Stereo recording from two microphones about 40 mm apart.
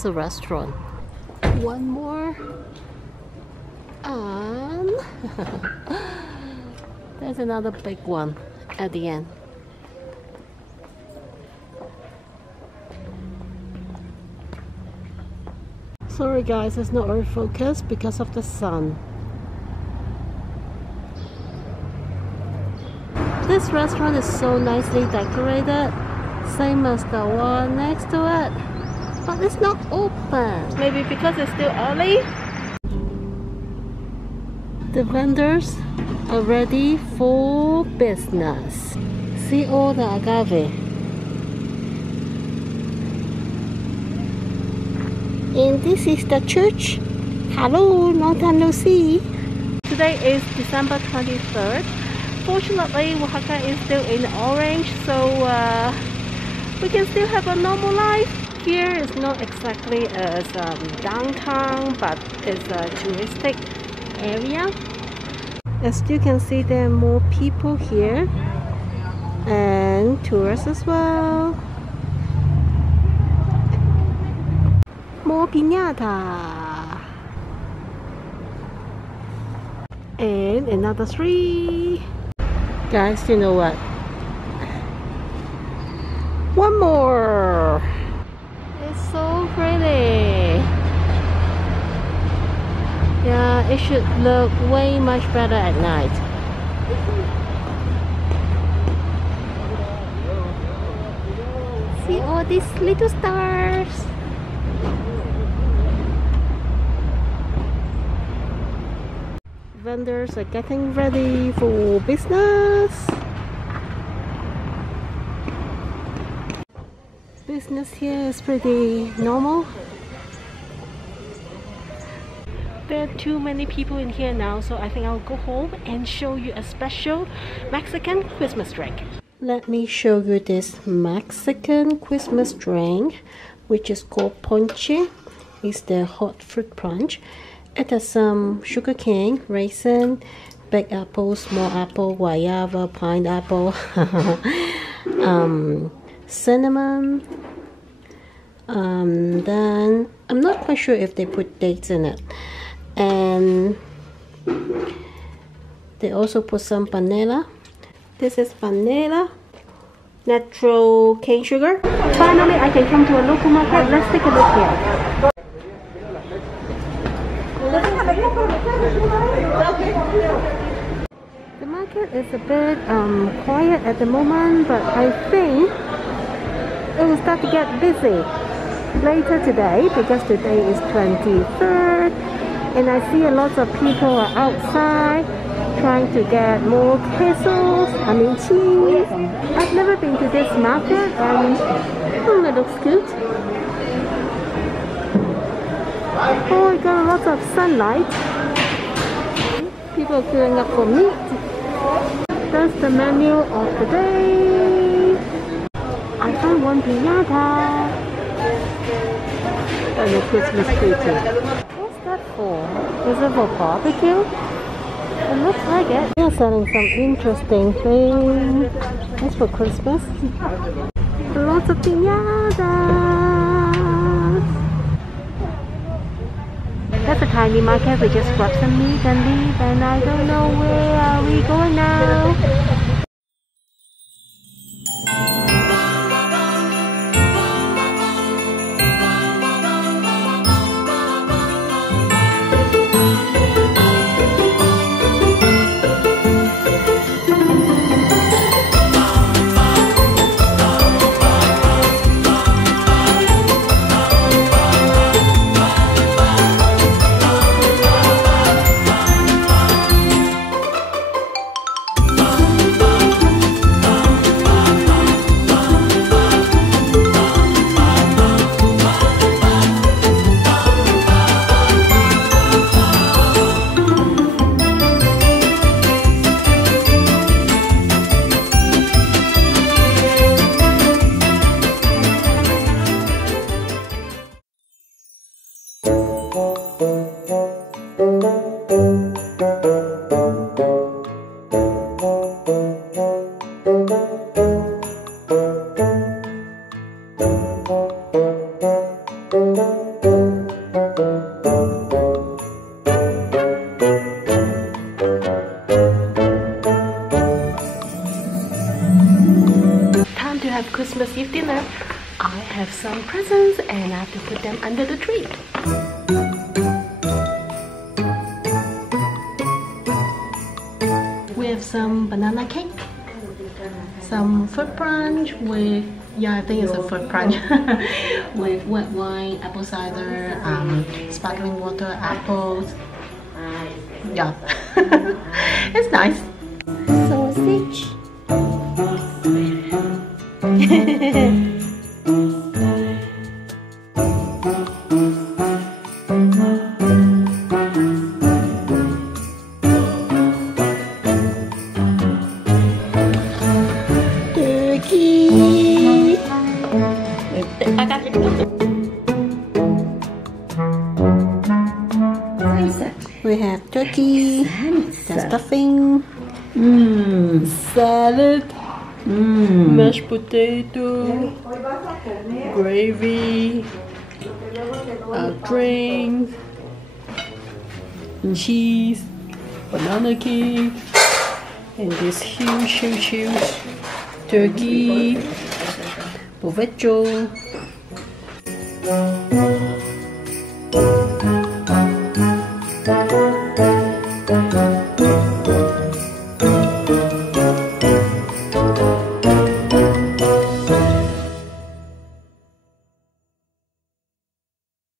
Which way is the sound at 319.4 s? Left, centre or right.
Centre.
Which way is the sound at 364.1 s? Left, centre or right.
Centre.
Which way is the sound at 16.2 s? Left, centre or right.
Centre.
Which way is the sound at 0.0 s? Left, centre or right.
Centre.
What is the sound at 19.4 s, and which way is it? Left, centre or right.
Vehicle, centre.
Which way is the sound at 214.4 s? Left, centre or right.
Centre.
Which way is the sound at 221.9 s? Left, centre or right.
Centre.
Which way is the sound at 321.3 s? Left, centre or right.
Centre.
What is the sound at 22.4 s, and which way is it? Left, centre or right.
Bird, centre.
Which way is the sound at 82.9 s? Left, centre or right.
Centre.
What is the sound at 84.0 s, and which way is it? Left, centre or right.
Vehicle, centre.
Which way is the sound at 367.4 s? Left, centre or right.
Centre.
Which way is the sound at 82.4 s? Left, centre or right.
Left.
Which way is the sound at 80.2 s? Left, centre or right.
Centre.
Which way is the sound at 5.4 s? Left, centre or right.
Centre.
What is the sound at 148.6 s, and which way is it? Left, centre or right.
Speech, centre.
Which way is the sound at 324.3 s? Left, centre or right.
Centre.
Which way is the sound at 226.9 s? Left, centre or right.
Left.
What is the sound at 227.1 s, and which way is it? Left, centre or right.
Speech, centre.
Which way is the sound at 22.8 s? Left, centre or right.
Centre.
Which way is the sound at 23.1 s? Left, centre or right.
Left.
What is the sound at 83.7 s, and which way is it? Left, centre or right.
Vehicle, left.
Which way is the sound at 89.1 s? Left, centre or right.
Centre.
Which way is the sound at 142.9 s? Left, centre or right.
Centre.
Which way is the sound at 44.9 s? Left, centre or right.
Left.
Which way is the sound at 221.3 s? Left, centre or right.
Centre.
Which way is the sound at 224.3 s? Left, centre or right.
Centre.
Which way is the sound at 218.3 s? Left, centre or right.
Left.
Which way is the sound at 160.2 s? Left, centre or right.
Centre.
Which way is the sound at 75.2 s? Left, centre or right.
Centre.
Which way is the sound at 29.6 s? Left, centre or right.
Centre.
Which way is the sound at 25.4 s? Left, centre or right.
Centre.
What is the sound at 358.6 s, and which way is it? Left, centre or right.
Music, centre.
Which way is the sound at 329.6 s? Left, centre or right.
Left.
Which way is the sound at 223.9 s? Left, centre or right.
Centre.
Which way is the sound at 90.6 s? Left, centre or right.
Centre.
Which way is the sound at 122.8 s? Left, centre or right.
Centre.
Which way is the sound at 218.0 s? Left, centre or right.
Centre.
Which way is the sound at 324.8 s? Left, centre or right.
Centre.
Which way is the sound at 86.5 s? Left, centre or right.
Centre.